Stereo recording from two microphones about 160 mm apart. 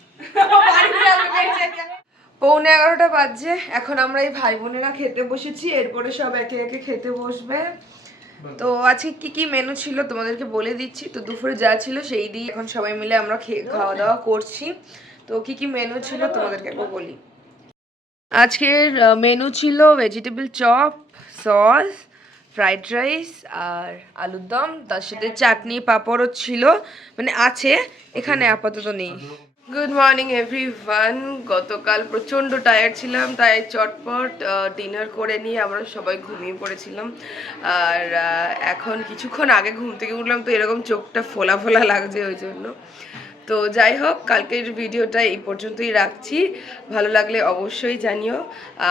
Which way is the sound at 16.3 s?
5° right (ahead or behind).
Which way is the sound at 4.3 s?
20° right (ahead or behind).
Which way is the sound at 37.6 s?
Centre (ahead or behind).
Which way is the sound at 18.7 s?
25° left (ahead or behind).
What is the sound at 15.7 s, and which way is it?
Speech, 15° right (ahead or behind).